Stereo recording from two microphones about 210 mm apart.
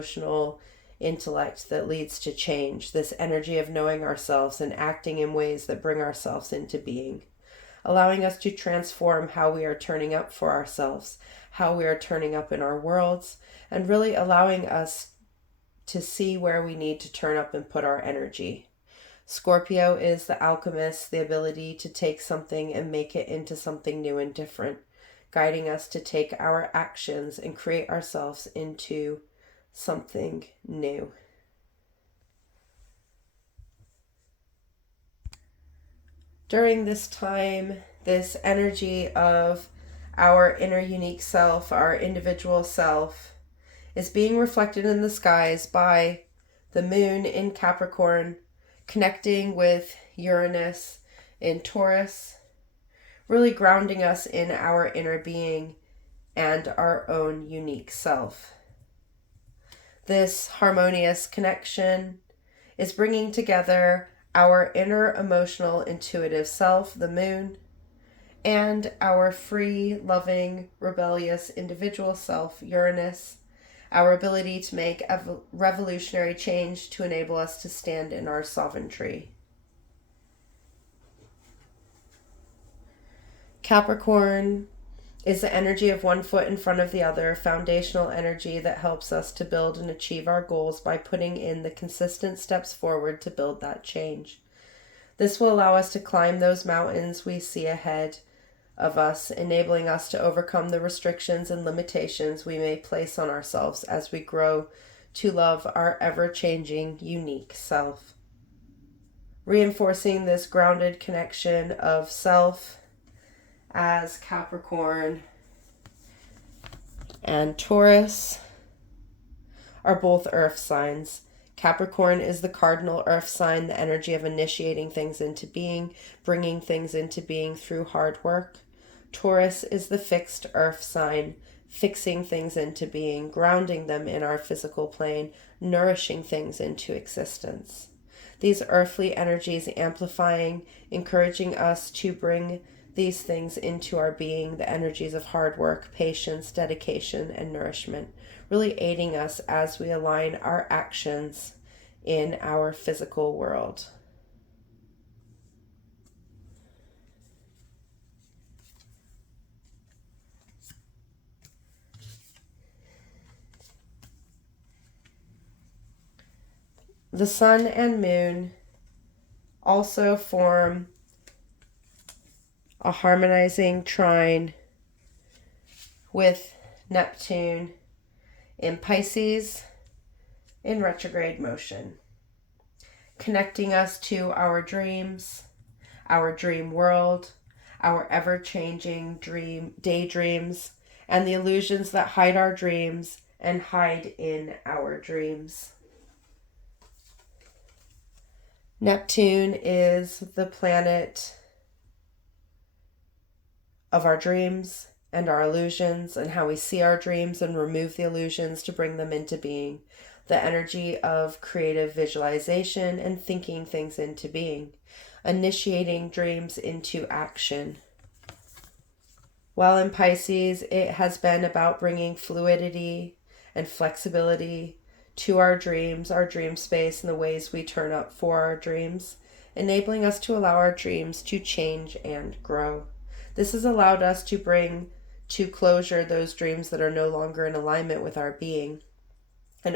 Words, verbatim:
emotional intellect that leads to change, this energy of knowing ourselves and acting in ways that bring ourselves into being, allowing us to transform how we are turning up for ourselves, how we are turning up in our worlds, and really allowing us to see where we need to turn up and put our energy. Scorpio is the alchemist, the ability to take something and make it into something new and different, guiding us to take our actions and create ourselves into something new. During this time, this energy of our inner unique self, our individual self, is being reflected in the skies by the moon in Capricorn, connecting with Uranus in Taurus, really grounding us in our inner being and our own unique self. This harmonious connection is bringing together our inner emotional intuitive self, the moon, and our free, loving, rebellious individual self, Uranus, our ability to make ev- revolutionary change to enable us to stand in our sovereignty. Capricorn is the energy of one foot in front of the other, foundational energy that helps us to build and achieve our goals by putting in the consistent steps forward to build that change. This will allow us to climb those mountains we see ahead of us, enabling us to overcome the restrictions and limitations we may place on ourselves as we grow to love our ever-changing, unique self. Reinforcing this grounded connection of self as Capricorn and Taurus are both earth signs. Capricorn is the cardinal earth sign, the energy of initiating things into being, bringing things into being through hard work. Taurus is the fixed earth sign, fixing things into being, grounding them in our physical plane, nourishing things into existence. These earthly energies amplifying, encouraging us to bring these things into our being, the energies of hard work, patience, dedication, and nourishment, really aiding us as we align our actions in our physical world. The sun and moon also form a harmonizing trine with Neptune in Pisces in retrograde motion, connecting us to our dreams, our dream world, our ever-changing dream daydreams, and the illusions that hide our dreams and hide in our dreams. Neptune is the planet of our dreams and our illusions and how we see our dreams and remove the illusions to bring them into being. The energy of creative visualization and thinking things into being, initiating dreams into action. While in Pisces, it has been about bringing fluidity and flexibility to our dreams, our dream space, and the ways we turn up for our dreams, enabling us to allow our dreams to change and grow. This has allowed us to bring to closure those dreams that are no longer in alignment with our being, and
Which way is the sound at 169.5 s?
45° left (ahead or behind).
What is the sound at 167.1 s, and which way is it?
Speech, 35° left (ahead or behind).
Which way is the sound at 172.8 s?
40° left (ahead or behind).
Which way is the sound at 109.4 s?
40° left (ahead or behind).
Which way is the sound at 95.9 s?
40° left (ahead or behind).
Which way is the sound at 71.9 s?
45° left (ahead or behind).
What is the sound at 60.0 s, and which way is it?
Speech, 40° left (ahead or behind).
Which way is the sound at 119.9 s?
40° left (ahead or behind).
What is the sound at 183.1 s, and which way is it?
Speech, 40° left (ahead or behind).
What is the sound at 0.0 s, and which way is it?
Speech, 40° left (ahead or behind).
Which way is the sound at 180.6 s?
40° left (ahead or behind).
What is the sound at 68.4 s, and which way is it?
Speech, 40° left (ahead or behind).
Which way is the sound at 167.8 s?
40° left (ahead or behind).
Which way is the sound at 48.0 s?
45° left (ahead or behind).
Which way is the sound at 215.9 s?
40° left (ahead or behind).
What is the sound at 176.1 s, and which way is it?
Speech, 40° left (ahead or behind).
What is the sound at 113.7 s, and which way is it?
Speech, 45° left (ahead or behind).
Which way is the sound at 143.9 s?
35° left (ahead or behind).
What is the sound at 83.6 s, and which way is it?
Speech, 40° left (ahead or behind).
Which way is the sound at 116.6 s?
30° left (ahead or behind).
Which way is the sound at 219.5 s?
40° left (ahead or behind).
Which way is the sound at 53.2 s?
45° left (ahead or behind).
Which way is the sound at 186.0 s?
50° left (ahead or behind).